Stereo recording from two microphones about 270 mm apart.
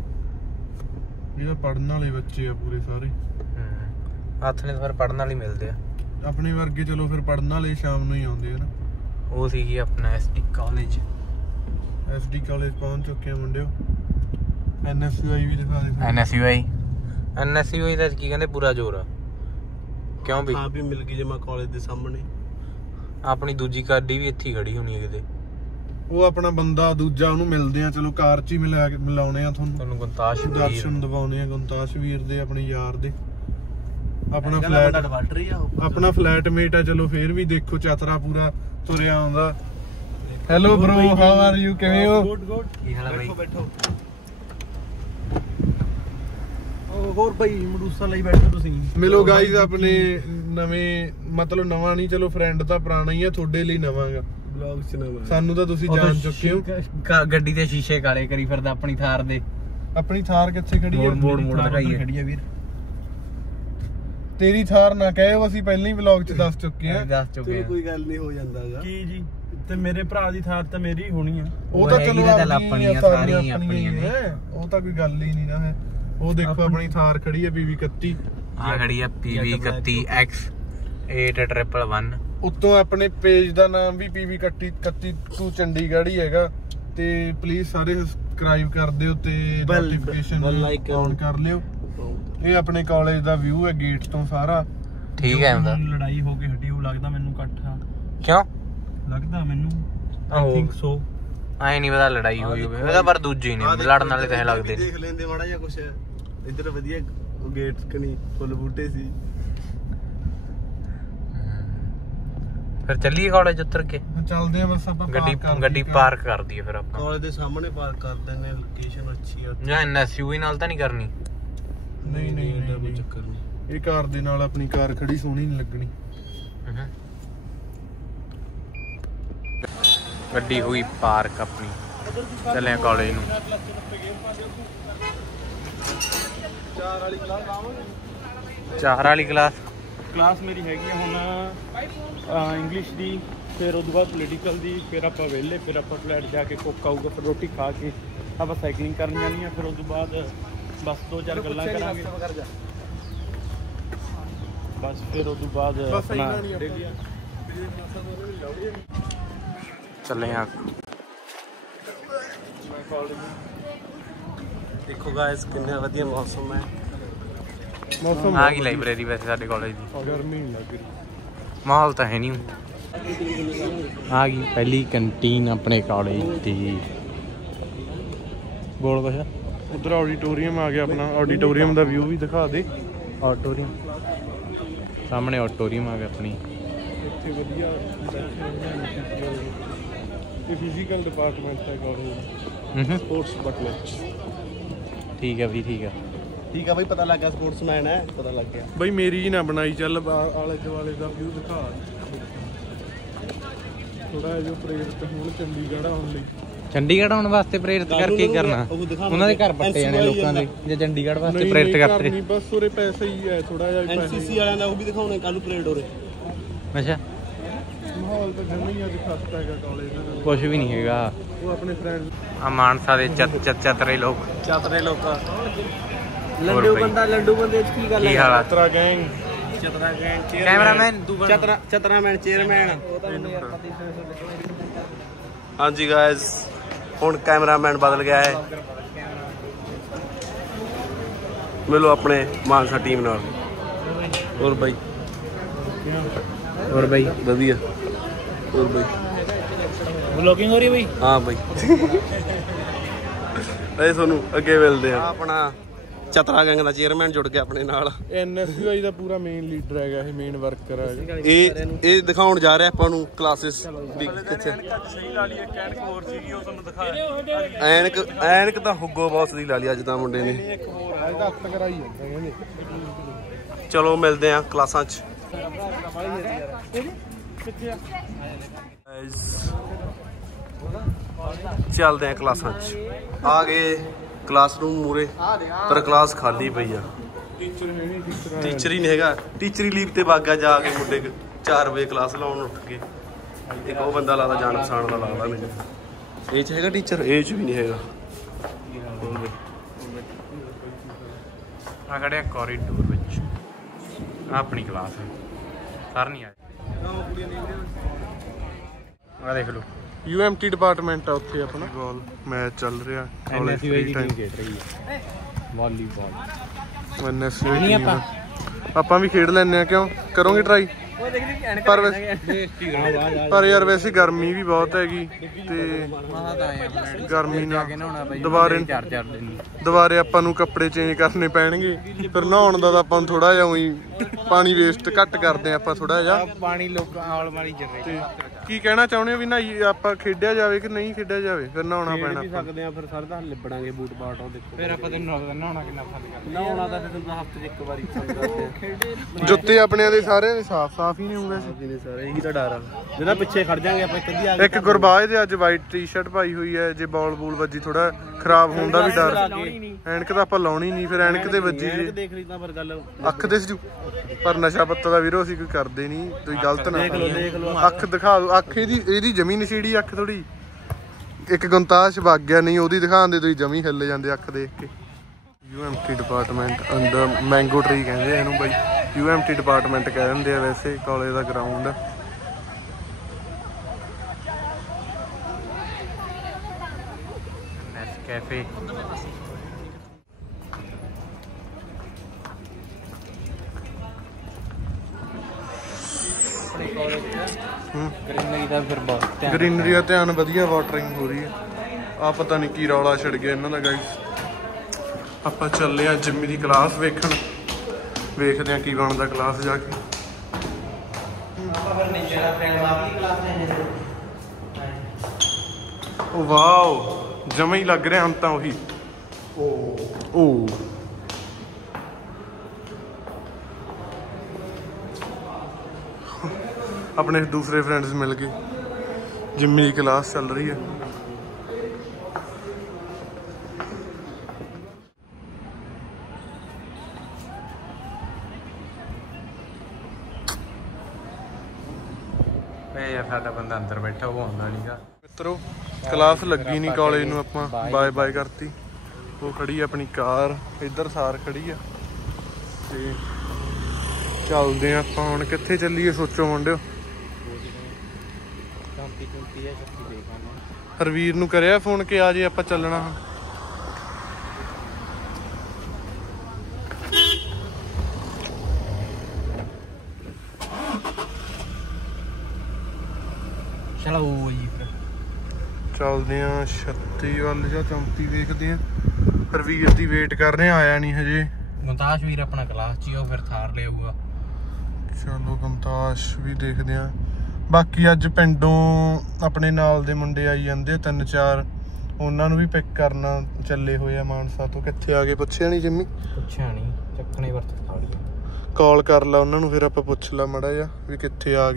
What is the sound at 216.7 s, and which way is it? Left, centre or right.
Speech, centre.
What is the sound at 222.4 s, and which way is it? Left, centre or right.
Speech, centre.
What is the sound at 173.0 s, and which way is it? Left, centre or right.
Speech, centre.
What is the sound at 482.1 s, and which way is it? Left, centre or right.
A man's voice, right.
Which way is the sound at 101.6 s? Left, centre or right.
Centre.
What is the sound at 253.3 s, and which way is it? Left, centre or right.
A man's voice, centre.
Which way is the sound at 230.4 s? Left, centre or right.
Centre.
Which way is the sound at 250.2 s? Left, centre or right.
Right.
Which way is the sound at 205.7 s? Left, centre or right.
Right.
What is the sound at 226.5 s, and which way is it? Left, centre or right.
Speech, centre.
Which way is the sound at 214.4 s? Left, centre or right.
Centre.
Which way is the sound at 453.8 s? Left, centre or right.
Right.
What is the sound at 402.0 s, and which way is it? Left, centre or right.
A man's voice, centre.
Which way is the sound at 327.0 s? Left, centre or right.
Centre.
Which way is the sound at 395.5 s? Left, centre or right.
Centre.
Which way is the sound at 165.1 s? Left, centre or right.
Right.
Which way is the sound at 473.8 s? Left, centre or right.
Right.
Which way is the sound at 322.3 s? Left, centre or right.
Right.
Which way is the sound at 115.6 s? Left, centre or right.
Centre.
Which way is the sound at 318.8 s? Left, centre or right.
Centre.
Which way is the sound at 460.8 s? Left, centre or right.
Centre.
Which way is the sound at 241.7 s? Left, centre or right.
Centre.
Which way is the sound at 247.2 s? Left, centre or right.
Centre.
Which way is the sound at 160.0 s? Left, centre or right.
Centre.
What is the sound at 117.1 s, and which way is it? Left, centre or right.
Speech, centre.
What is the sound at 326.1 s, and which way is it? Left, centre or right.
Speech, left.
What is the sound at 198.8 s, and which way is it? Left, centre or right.
A man's voice, centre.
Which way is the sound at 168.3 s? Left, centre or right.
Centre.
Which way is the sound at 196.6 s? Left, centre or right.
Centre.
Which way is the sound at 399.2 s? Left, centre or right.
Centre.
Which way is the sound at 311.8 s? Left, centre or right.
Centre.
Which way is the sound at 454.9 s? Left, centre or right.
Centre.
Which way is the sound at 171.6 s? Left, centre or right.
Centre.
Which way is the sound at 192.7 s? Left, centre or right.
Centre.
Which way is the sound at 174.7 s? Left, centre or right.
Centre.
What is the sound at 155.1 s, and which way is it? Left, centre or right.
Speech, right.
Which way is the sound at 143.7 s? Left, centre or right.
Left.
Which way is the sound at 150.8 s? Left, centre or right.
Right.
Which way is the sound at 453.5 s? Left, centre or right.
Right.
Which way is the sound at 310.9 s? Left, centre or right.
Right.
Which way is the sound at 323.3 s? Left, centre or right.
Centre.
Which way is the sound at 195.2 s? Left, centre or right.
Centre.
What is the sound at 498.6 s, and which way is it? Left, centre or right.
Speech, right.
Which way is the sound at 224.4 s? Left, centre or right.
Right.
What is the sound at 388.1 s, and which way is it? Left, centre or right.
A man's voice, centre.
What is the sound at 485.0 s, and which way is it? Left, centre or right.
Speech, centre.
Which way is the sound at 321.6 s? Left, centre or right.
Centre.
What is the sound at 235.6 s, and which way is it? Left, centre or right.
Speech, centre.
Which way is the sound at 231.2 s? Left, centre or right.
Right.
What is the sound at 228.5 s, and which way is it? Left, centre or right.
Speech, right.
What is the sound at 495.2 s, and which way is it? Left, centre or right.
Speech, centre.